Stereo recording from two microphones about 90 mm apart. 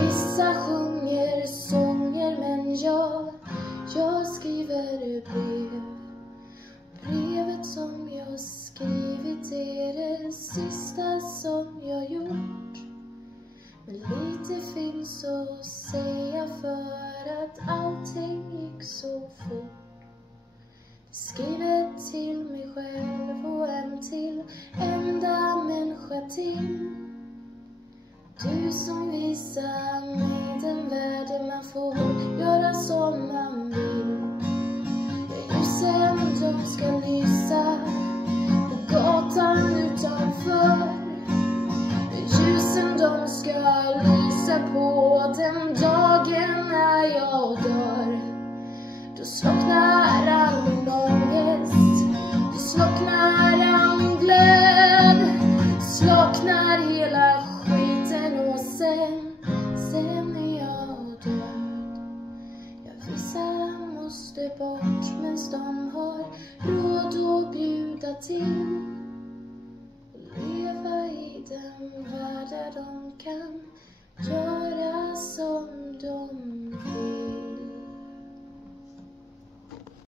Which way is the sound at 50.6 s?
20° right (ahead or behind).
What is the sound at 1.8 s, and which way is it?
Music, 35° right (ahead or behind).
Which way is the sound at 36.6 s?
45° right (ahead or behind).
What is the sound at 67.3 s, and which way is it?
Music, 55° right (ahead or behind).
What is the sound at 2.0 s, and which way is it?
Music, 45° right (ahead or behind).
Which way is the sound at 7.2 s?
50° right (ahead or behind).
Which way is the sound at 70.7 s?
55° right (ahead or behind).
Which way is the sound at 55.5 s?
25° right (ahead or behind).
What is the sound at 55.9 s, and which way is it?
Music, 45° right (ahead or behind).